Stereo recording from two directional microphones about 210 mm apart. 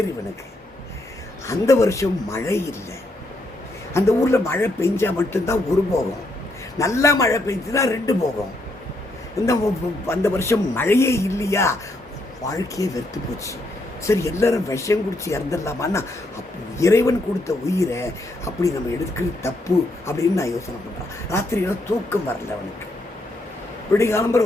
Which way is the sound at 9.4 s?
15° left (ahead or behind).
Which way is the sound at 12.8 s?
15° left (ahead or behind).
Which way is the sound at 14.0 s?
15° left (ahead or behind).